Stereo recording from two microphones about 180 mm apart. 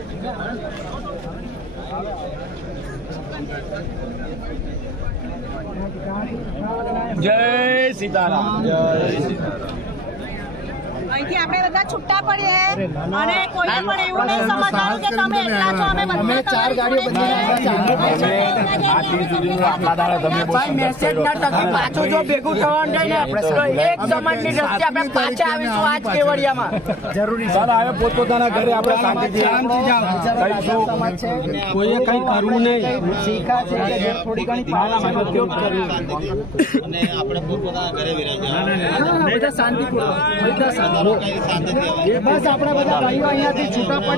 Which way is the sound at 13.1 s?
5° right (ahead or behind).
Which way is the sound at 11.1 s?
60° right (ahead or behind).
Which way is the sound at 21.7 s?
5° right (ahead or behind).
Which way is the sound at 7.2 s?
55° right (ahead or behind).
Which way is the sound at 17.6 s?
30° left (ahead or behind).